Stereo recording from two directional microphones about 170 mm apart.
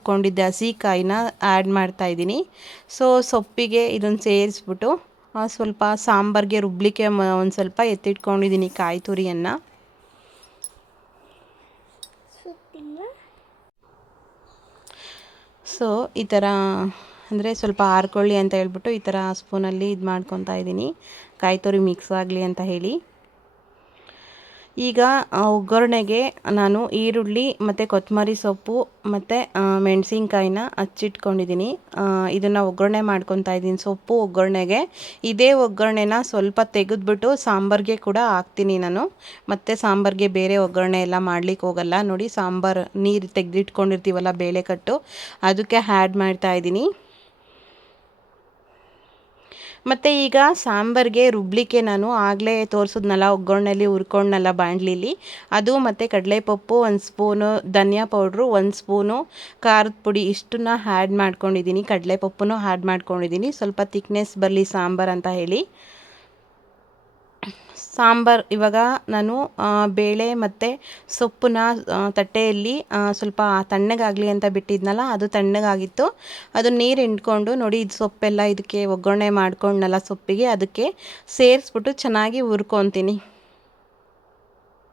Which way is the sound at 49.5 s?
5° right (ahead or behind).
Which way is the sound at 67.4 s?
Centre (ahead or behind).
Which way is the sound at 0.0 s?
Centre (ahead or behind).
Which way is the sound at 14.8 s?
5° right (ahead or behind).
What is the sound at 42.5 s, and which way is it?
A woman's voice, centre (ahead or behind).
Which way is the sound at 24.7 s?
10° right (ahead or behind).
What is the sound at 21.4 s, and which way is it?
Speech, 10° right (ahead or behind).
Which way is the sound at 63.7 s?
Centre (ahead or behind).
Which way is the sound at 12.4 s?
35° left (ahead or behind).